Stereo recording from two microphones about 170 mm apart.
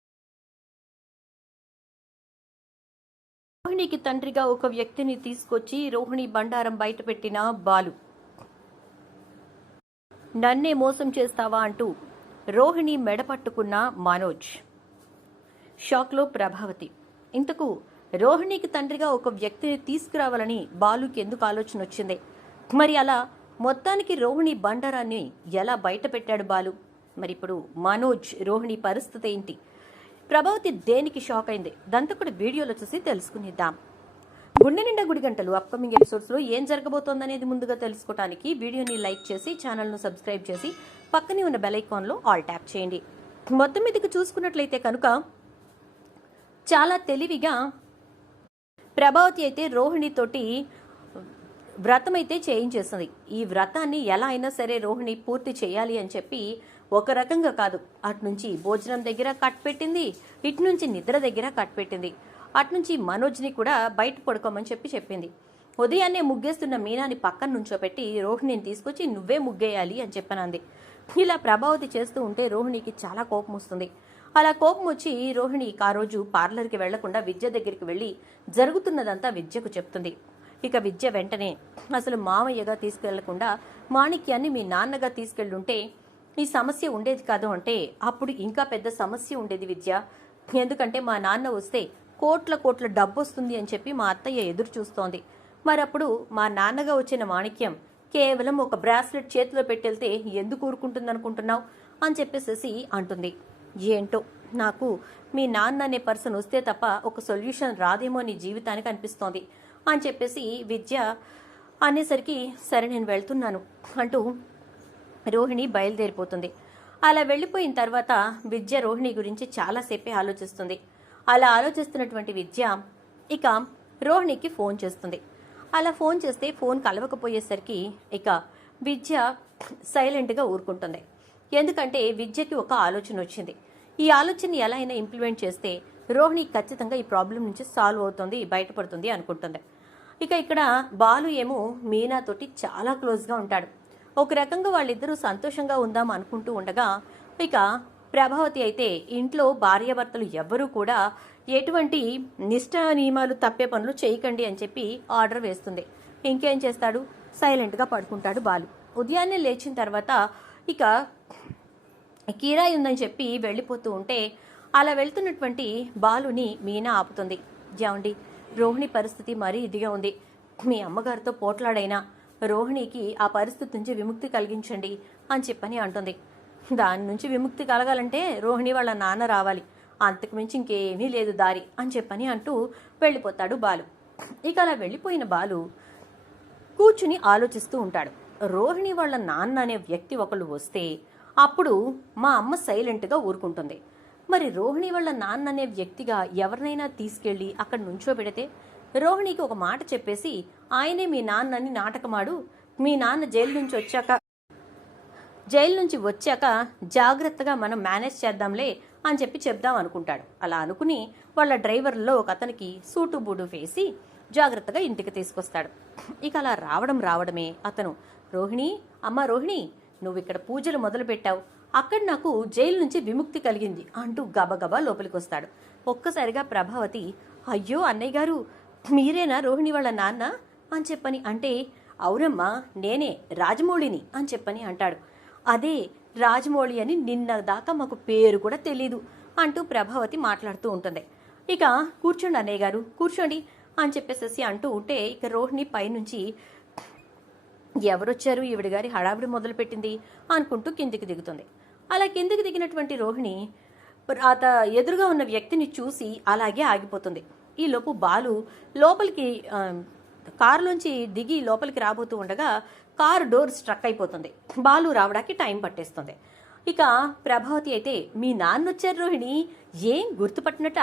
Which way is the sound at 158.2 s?
15° left (ahead or behind).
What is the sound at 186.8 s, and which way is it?
A woman's voice, 5° left (ahead or behind).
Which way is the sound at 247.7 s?
Centre (ahead or behind).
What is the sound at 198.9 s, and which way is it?
A woman's voice, 10° left (ahead or behind).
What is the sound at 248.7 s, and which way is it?
A woman's voice, centre (ahead or behind).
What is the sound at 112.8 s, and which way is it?
A woman's voice, 5° left (ahead or behind).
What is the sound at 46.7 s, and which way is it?
A woman's voice, 5° left (ahead or behind).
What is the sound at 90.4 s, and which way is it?
A woman's voice, 10° left (ahead or behind).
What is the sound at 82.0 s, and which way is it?
A woman's voice, 15° left (ahead or behind).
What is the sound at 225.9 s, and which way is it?
A woman's voice, centre (ahead or behind).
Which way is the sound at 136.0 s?
15° left (ahead or behind).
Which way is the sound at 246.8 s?
Centre (ahead or behind).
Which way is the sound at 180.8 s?
10° left (ahead or behind).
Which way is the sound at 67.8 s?
5° left (ahead or behind).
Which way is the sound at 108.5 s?
5° left (ahead or behind).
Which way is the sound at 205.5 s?
10° left (ahead or behind).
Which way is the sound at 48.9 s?
Centre (ahead or behind).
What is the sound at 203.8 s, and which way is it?
A woman's voice, 10° right (ahead or behind).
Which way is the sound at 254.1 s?
5° right (ahead or behind).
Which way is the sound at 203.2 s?
10° left (ahead or behind).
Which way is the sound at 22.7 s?
5° left (ahead or behind).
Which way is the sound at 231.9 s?
Centre (ahead or behind).